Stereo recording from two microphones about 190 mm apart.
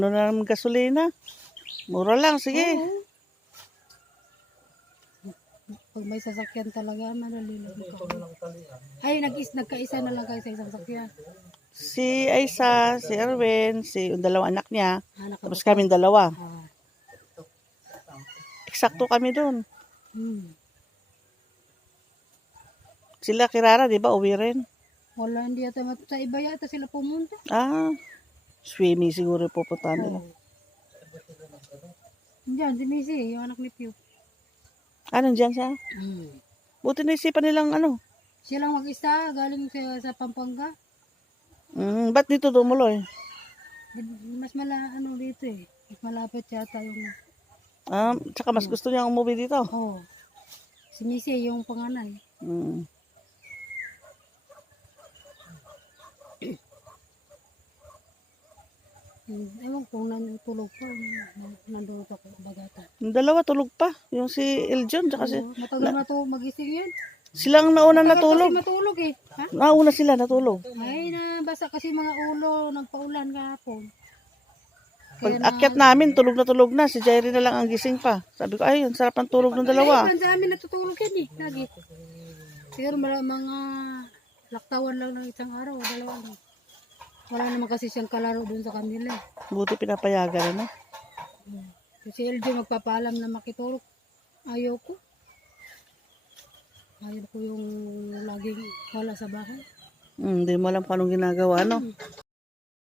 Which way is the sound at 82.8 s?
60° left (ahead or behind).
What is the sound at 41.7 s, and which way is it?
Speech, centre (ahead or behind).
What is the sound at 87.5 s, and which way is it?
Speech, 55° left (ahead or behind).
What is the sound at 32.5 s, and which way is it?
Speech, 60° left (ahead or behind).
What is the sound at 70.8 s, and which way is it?
Speech, 60° left (ahead or behind).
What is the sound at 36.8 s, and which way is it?
Speech, centre (ahead or behind).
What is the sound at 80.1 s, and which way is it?
Speech, 60° left (ahead or behind).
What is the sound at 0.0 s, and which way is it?
Speech, centre (ahead or behind).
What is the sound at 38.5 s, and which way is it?
Speech, 60° left (ahead or behind).